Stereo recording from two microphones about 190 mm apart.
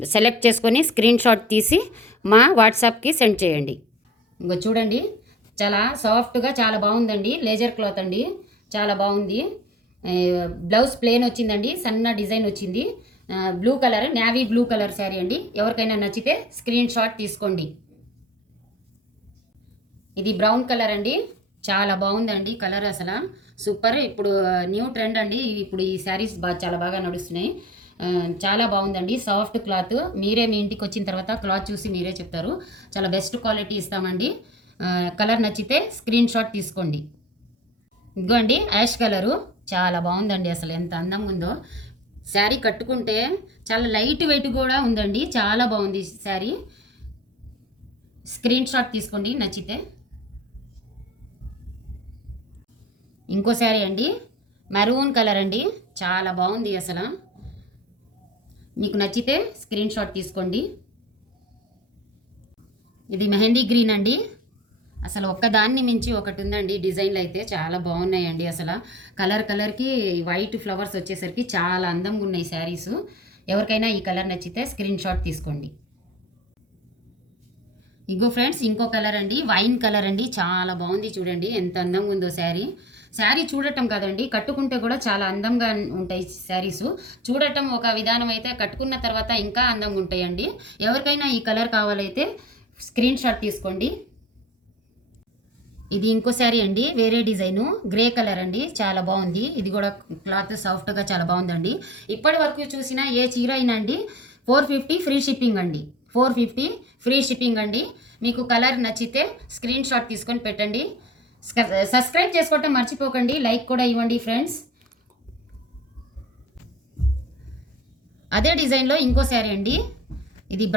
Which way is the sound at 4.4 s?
60° right (ahead or behind).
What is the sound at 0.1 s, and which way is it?
A woman's voice, 30° right (ahead or behind).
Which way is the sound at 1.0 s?
10° left (ahead or behind).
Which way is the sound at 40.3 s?
65° right (ahead or behind).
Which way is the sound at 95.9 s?
70° right (ahead or behind).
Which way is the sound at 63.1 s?
75° right (ahead or behind).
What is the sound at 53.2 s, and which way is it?
Speech, 70° right (ahead or behind).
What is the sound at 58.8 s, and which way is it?
A woman's voice, 65° right (ahead or behind).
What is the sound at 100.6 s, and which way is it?
A woman's voice, 70° right (ahead or behind).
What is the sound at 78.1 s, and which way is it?
A woman's voice, 70° right (ahead or behind).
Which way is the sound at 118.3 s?
75° right (ahead or behind).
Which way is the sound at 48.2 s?
65° right (ahead or behind).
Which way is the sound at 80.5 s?
70° right (ahead or behind).